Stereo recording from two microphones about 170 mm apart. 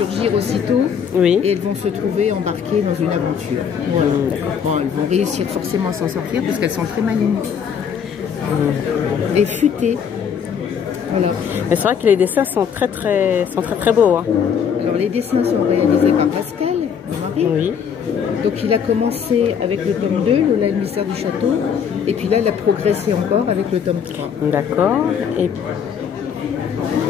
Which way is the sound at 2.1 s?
40° right (ahead or behind).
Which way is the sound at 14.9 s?
35° right (ahead or behind).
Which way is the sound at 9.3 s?
45° right (ahead or behind).